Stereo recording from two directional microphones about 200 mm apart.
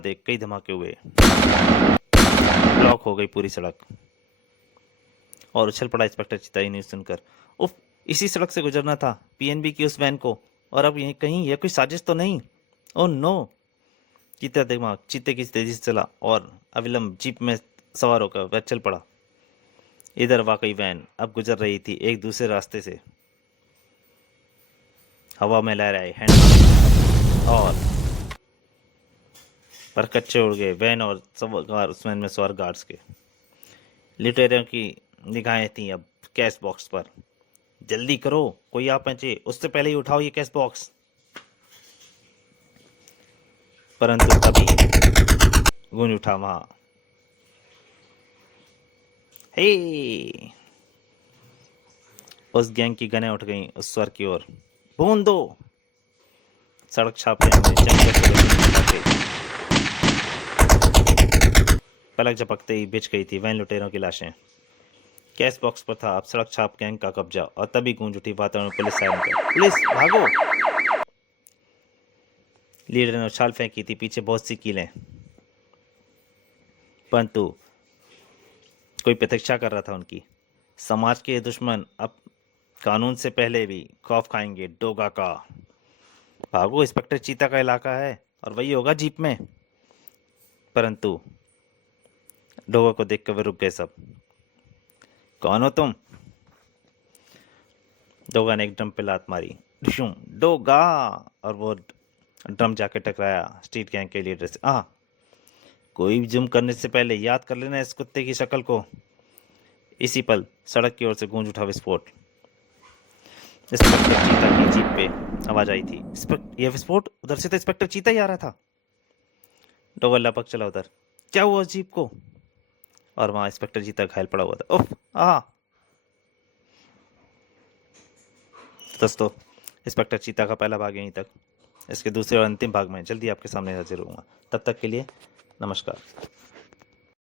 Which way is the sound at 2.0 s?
Centre (ahead or behind).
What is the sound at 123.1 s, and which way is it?
Speech, 50° left (ahead or behind).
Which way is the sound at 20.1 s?
50° left (ahead or behind).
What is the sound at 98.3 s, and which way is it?
Speech, 45° left (ahead or behind).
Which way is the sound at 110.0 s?
45° left (ahead or behind).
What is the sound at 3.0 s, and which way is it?
Speech, 50° left (ahead or behind).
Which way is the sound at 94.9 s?
45° left (ahead or behind).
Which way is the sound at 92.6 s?
50° left (ahead or behind).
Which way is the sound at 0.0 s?
50° left (ahead or behind).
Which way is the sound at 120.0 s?
45° left (ahead or behind).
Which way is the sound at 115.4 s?
45° left (ahead or behind).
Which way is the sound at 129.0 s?
45° left (ahead or behind).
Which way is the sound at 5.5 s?
50° left (ahead or behind).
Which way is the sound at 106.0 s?
40° left (ahead or behind).